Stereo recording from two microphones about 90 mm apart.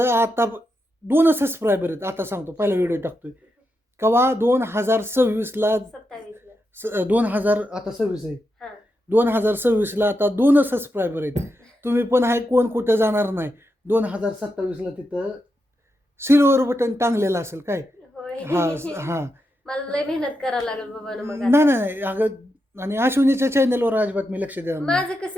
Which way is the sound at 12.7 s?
25° right (ahead or behind).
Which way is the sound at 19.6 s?
10° left (ahead or behind).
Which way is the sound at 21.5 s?
25° right (ahead or behind).